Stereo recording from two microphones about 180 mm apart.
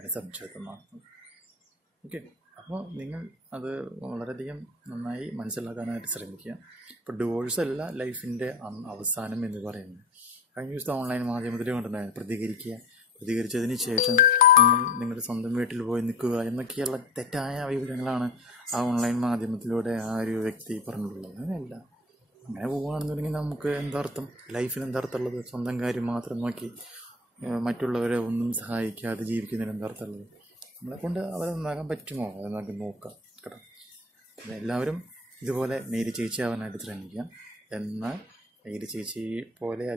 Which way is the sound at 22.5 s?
5° right (ahead or behind).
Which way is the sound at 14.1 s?
50° left (ahead or behind).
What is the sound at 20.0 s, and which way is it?
Speech, 5° right (ahead or behind).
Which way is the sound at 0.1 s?
10° right (ahead or behind).